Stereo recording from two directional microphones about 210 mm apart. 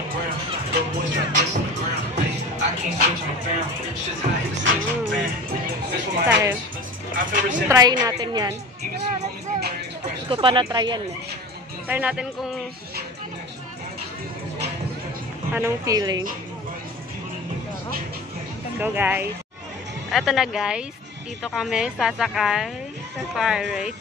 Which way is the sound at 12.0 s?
5° right (ahead or behind).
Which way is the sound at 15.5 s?
15° right (ahead or behind).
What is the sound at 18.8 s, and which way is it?
Speech, 10° right (ahead or behind).